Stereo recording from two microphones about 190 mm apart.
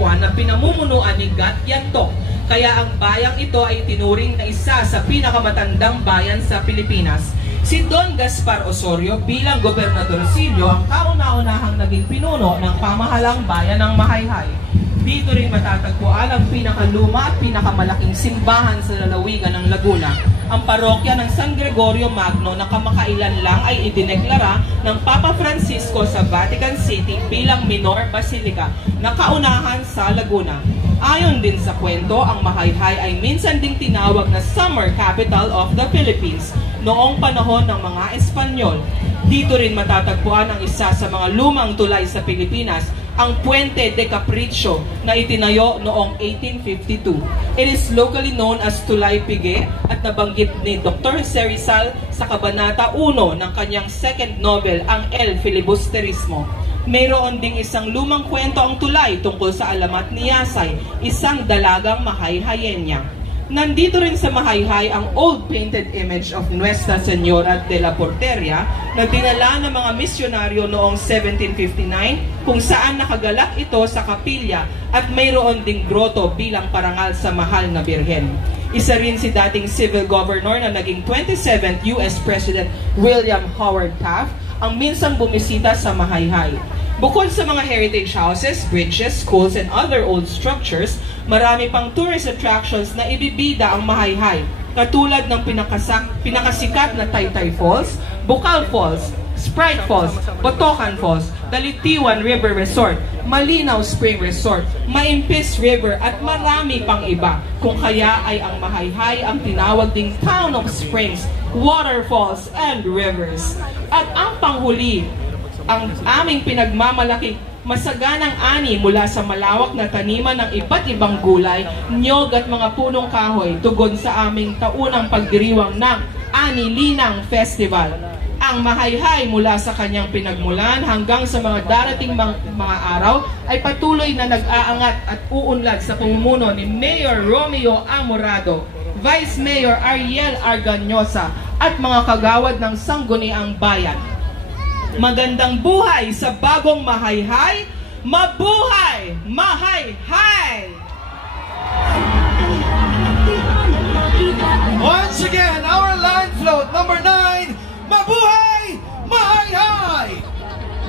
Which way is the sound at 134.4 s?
30° left (ahead or behind).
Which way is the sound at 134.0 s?
10° left (ahead or behind).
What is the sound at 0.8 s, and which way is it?
A woman's voice, 60° left (ahead or behind).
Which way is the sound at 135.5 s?
60° left (ahead or behind).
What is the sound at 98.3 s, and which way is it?
A woman's voice, 5° right (ahead or behind).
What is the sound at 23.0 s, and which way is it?
Speech, 35° right (ahead or behind).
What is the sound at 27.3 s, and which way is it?
Speech, 30° right (ahead or behind).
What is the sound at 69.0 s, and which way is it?
A man's voice, 40° right (ahead or behind).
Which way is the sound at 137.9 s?
65° left (ahead or behind).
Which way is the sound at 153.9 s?
35° right (ahead or behind).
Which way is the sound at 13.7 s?
5° right (ahead or behind).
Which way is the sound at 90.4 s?
35° right (ahead or behind).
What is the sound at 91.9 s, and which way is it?
A woman's voice, 35° right (ahead or behind).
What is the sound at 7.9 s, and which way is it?
Speech, 40° left (ahead or behind).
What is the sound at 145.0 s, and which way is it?
Speech, 40° right (ahead or behind).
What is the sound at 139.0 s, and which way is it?
A woman's voice, 55° left (ahead or behind).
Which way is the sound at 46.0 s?
30° right (ahead or behind).